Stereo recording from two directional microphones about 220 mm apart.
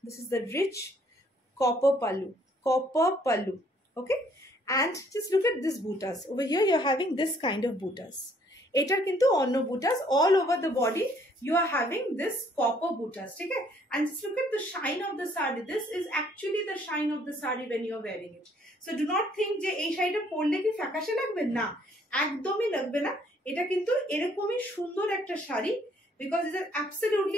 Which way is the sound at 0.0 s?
15° left (ahead or behind).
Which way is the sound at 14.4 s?
5° left (ahead or behind).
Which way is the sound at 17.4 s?
5° left (ahead or behind).